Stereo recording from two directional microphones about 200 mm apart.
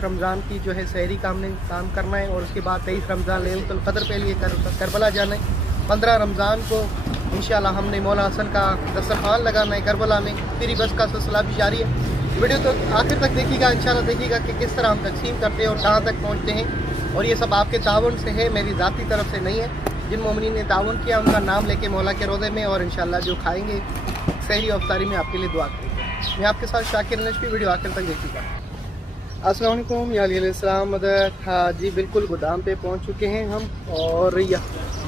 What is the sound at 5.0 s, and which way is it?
Speech, 5° left (ahead or behind).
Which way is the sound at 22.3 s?
25° left (ahead or behind).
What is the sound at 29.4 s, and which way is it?
Speech, 5° left (ahead or behind).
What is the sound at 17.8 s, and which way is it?
Speech, centre (ahead or behind).